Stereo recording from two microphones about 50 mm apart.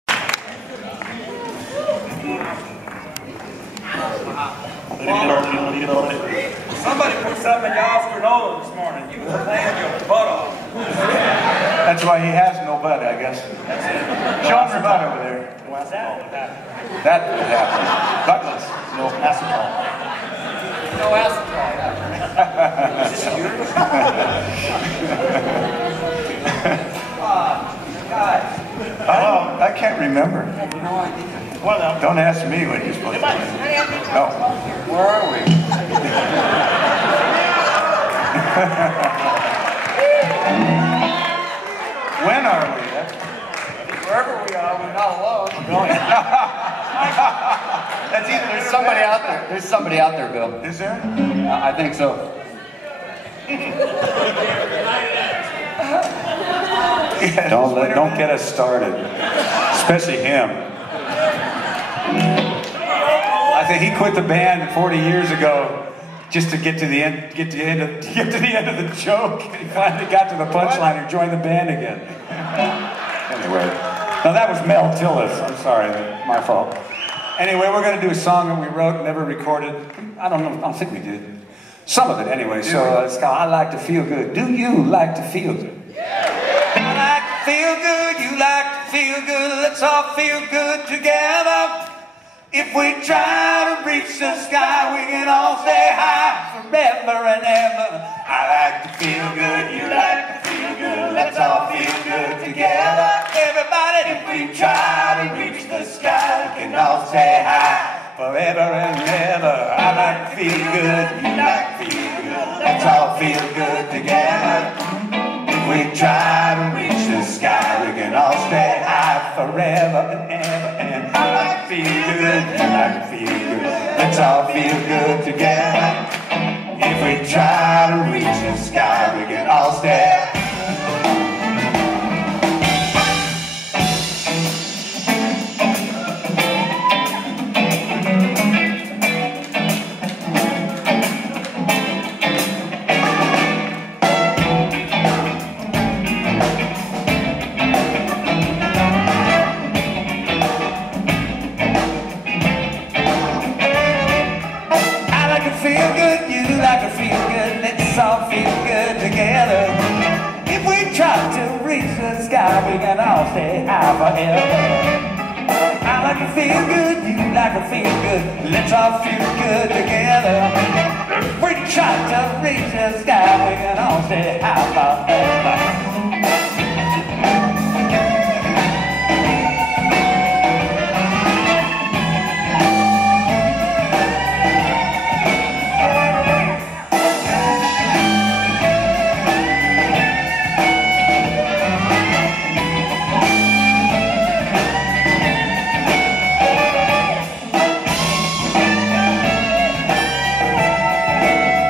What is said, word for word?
Somebody put something in y'all's granola this morning. You were playing your butt off. That's why he has no butt, I guess. That's it. Show him your butt over there. What's that? That would happen. Buttless. No acetol. No acetol. Is this yours? uh, guys. Oh, I can't remember. I have no idea. Well, no. Don't ask me when you're supposed to play. No. Where are we? When are we? Wherever we are, we're not alone. We're going. That's either there's somebody out there. There's somebody out there, Bill. Is there? Uh, I think so. Yeah, don't let, don't get us started, especially him. I think he quit the band forty years ago just to get to the end, get to the end of, to get to the end of the joke. And he finally got to the punchline and joined the band again. Anyway, now that was Mel Tillis. I'm sorry, my fault. Anyway, we're going to do a song that we wrote and never recorded. I don't know. I don't think we did. Some of it anyway. So uh, it's called "I Like to Feel Good." Do you like to feel good? I like to feel good. You like to feel good. Let's all feel good together. If we try to reach the sky, we can all stay high forever and ever. I like to feel good, you like to feel good. Let's all feel good together. Everybody, if we try to reach the sky, we can all stay high forever and ever. I like to feel good, you like to feel good. Let's all feel good together. If we try to reach the sky, we can all stay high forever and ever. And I like to feel good, you like to feel good. Let's all feel good together. If we try to reach the sky, we can all stay. We can all stay high forever. I like to feel good, you like to feel good. Let's all feel good together. If we try to reach the sky, we can all stay high forever.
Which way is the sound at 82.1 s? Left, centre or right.
Centre.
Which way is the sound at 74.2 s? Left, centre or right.
Centre.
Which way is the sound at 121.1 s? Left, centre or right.
Centre.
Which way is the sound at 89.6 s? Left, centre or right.
Centre.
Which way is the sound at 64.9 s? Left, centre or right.
Centre.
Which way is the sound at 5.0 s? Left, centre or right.
Centre.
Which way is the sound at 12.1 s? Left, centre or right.
Right.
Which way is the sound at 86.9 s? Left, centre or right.
Centre.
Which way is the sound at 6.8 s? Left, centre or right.
Centre.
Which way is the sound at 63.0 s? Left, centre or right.
Centre.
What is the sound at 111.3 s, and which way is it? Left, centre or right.
Speech, centre.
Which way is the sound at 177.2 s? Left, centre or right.
Centre.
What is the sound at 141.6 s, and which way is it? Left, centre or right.
Music, centre.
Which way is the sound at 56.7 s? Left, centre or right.
Centre.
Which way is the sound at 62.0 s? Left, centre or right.
Centre.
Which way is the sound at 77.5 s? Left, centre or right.
Centre.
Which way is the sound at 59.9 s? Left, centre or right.
Centre.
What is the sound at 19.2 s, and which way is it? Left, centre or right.
A man's voice, centre.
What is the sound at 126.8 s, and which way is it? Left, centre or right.
Music, centre.